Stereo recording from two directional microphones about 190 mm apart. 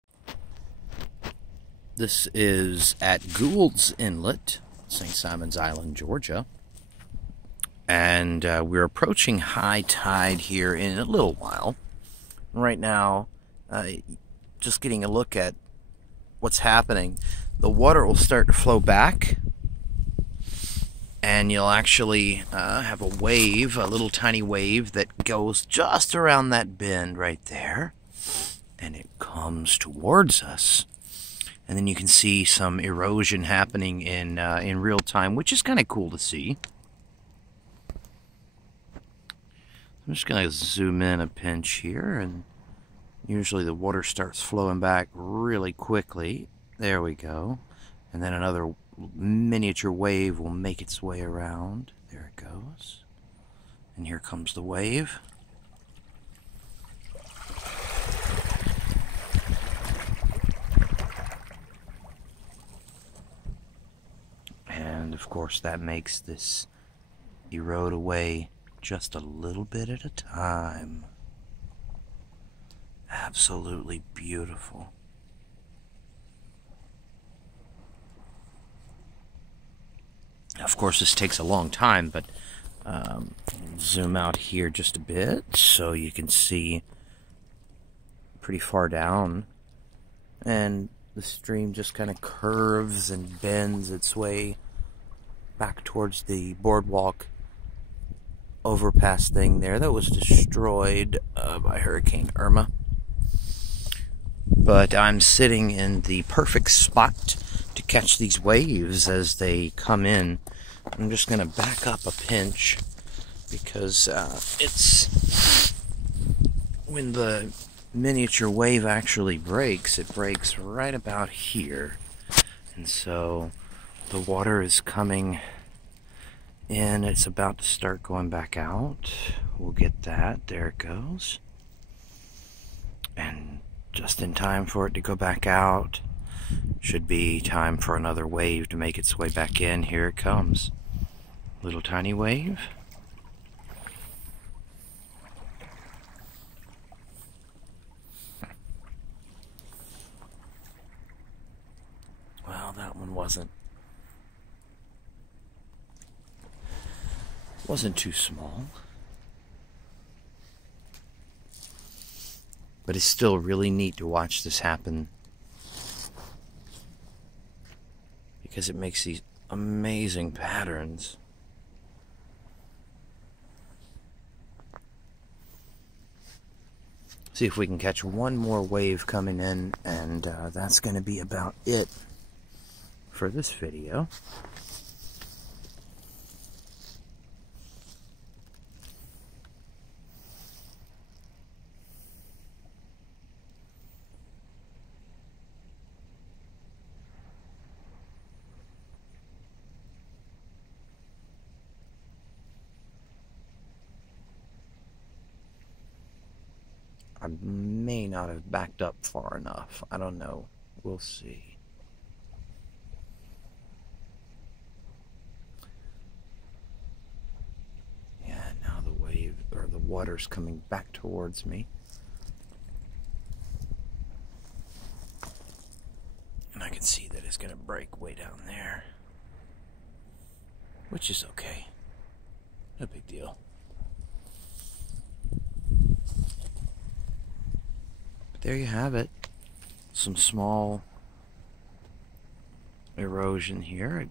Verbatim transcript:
This is at Gould's Inlet, Saint Simons Island, Georgia. And uh, we're approaching high tide here in a little while. Right now, uh, just getting a look at what's happening. The water will start to flow back, and you'll actually uh, have a wave, a little tiny wave that goes just around that bend right there, and it comes towards us. And then you can see some erosion happening in uh, in real time, which is kind of cool to see. I'm just going to zoom in a pinch here, and usually the water starts flowing back really quickly. There we go. And then another miniature wave will make its way around. There it goes. And here comes the wave. And of course that makes this erode away just a little bit at a time. Absolutely beautiful. Of course, this takes a long time, but um, zoom out here just a bit so you can see pretty far down. And the stream just kind of curves and bends its way back towards the boardwalk overpass thing there that was destroyed uh, by Hurricane Irma. But I'm sitting in the perfect spot to catch these waves as they come in. I'm just going to back up a pinch because uh, it's when the miniature wave actually breaks, it breaks right about here. And so the water is coming in. It's about to start going back out. We'll get that. There it goes. And just in time for it to go back out. Should be time for another wave to make its way back in. Here it comes. Little tiny wave. Well, that one wasn't wasn't too small. But it's still really neat to watch this happen, because it makes these amazing patterns. See if we can catch one more wave coming in, and uh, that's going to be about it for this video. I may not have backed up far enough. I don't know. We'll see. Yeah, now the wave, or the water's coming back towards me. And I can see that it's going to break way down there. Which is okay. No big deal. There you have it. Some small erosion here at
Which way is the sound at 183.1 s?
15° left (ahead or behind).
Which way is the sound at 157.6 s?
5° right (ahead or behind).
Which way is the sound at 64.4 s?
10° right (ahead or behind).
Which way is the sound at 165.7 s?
15° right (ahead or behind).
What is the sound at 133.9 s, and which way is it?
Speech, 10° left (ahead or behind).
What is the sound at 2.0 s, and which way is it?
Speech, 15° right (ahead or behind).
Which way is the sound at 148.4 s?
10° right (ahead or behind).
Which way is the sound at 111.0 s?
40° left (ahead or behind).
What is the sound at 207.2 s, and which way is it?
Speech, 5° left (ahead or behind).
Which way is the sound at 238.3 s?
5° right (ahead or behind).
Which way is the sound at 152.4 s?
10° right (ahead or behind).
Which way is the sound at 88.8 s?
15° right (ahead or behind).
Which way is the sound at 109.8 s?
35° left (ahead or behind).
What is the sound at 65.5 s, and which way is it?
Speech, 10° right (ahead or behind).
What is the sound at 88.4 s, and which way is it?
Speech, 15° right (ahead or behind).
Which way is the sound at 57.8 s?
15° left (ahead or behind).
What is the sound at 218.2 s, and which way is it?
Whispering, 5° left (ahead or behind).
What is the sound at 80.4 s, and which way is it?
Speech, centre (ahead or behind).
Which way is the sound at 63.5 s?
15° right (ahead or behind).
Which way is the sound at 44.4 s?
Centre (ahead or behind).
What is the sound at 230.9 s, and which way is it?
Speech, 10° right (ahead or behind).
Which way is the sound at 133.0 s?
10° left (ahead or behind).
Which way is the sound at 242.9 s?
10° right (ahead or behind).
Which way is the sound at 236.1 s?
30° right (ahead or behind).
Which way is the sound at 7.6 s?
5° right (ahead or behind).